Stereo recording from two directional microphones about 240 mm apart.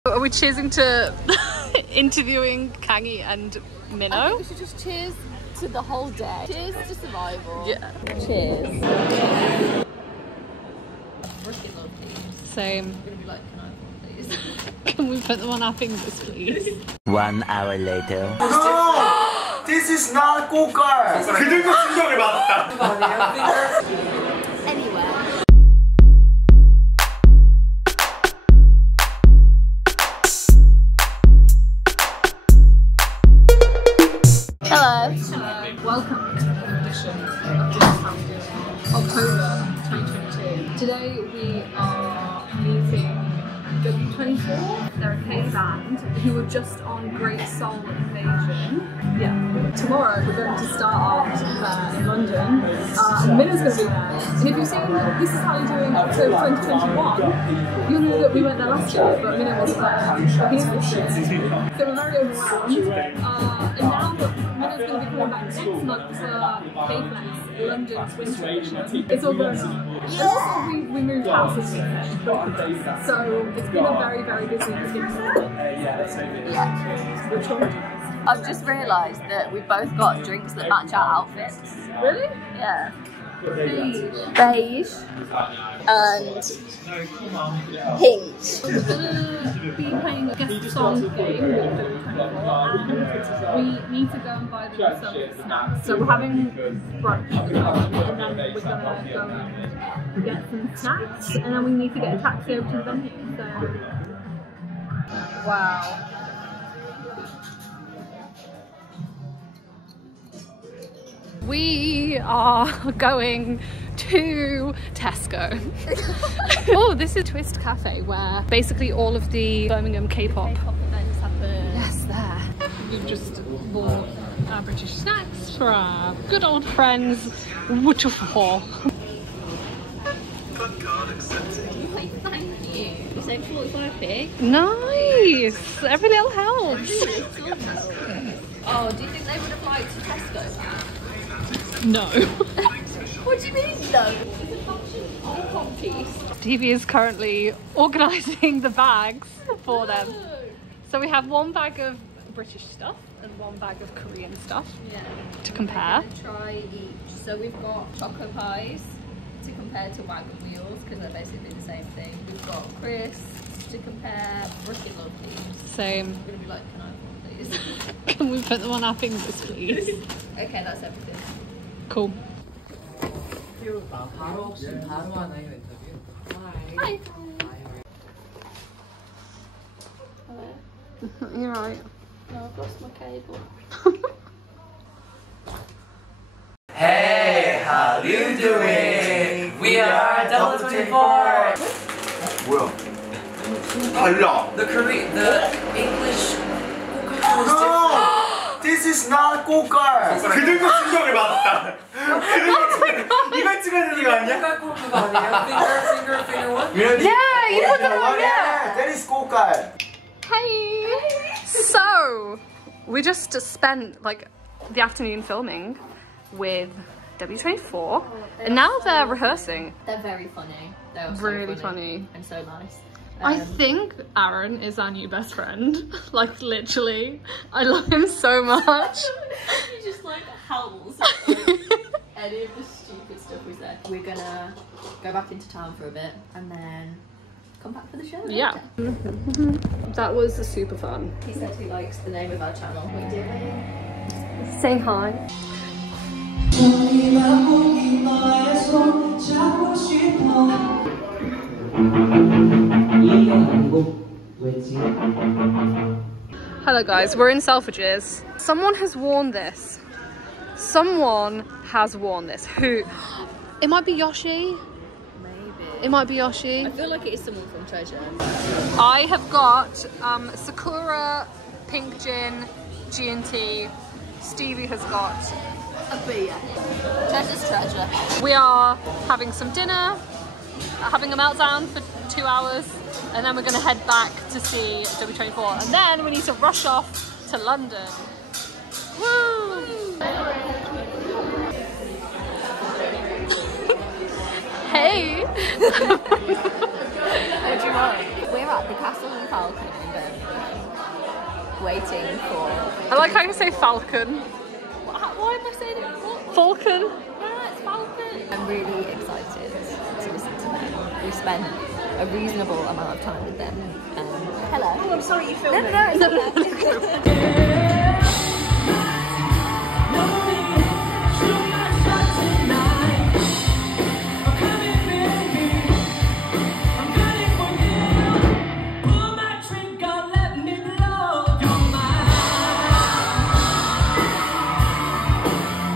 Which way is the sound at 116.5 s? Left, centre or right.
Centre.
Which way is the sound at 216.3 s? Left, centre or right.
Centre.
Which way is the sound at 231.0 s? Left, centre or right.
Centre.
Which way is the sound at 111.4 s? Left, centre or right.
Centre.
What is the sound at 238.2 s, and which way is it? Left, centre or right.
A woman's voice, centre.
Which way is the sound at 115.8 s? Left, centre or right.
Centre.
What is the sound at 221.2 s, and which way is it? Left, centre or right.
A woman's voice, centre.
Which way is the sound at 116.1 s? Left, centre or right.
Centre.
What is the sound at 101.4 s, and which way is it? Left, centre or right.
A woman's voice, centre.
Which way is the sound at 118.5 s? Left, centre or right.
Centre.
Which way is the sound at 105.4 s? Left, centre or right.
Centre.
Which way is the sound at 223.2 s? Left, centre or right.
Centre.